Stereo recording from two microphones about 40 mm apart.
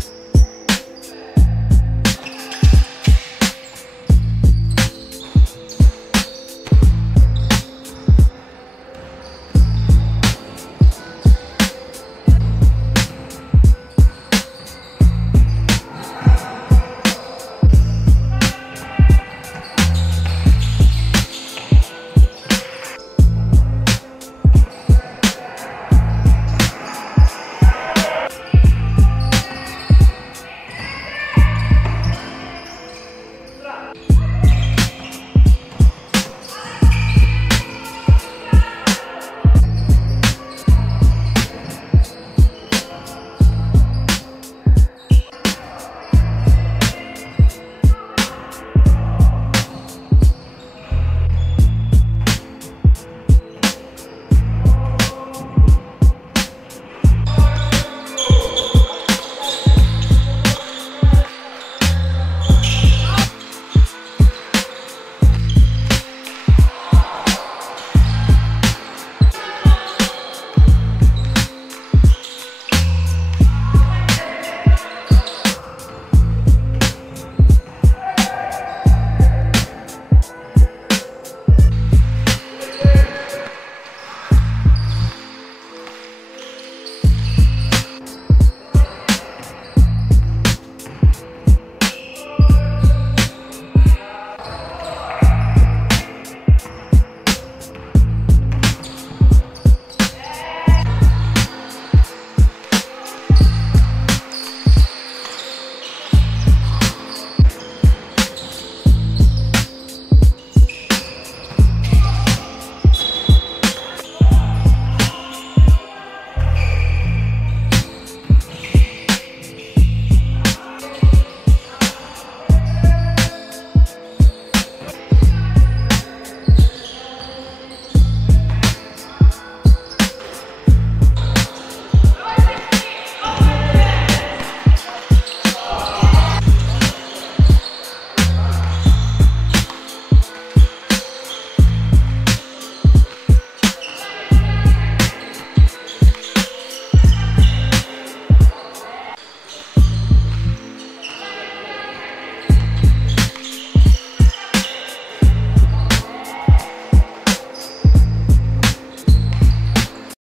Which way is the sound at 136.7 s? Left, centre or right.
Centre.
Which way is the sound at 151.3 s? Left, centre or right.
Right.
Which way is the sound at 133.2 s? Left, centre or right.
Right.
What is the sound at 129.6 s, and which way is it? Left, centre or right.
Music, centre.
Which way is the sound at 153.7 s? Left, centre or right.
Right.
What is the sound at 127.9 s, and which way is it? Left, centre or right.
Music, centre.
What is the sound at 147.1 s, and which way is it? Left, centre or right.
Music, right.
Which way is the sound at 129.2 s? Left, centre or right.
Right.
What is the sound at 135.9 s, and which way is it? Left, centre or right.
Basketball bounce, right.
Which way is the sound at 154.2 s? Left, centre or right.
Centre.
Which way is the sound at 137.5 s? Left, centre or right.
Centre.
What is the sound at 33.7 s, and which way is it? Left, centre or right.
Music, centre.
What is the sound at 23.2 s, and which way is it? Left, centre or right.
Music, centre.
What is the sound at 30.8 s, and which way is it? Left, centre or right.
Basketball bounce, centre.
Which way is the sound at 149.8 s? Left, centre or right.
Centre.